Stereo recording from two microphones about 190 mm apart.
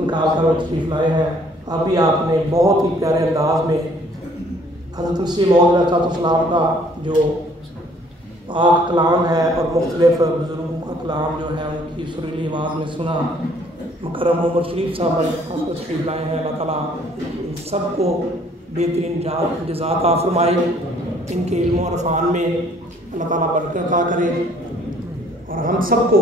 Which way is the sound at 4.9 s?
20° right (ahead or behind).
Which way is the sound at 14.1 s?
30° right (ahead or behind).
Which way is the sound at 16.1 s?
30° right (ahead or behind).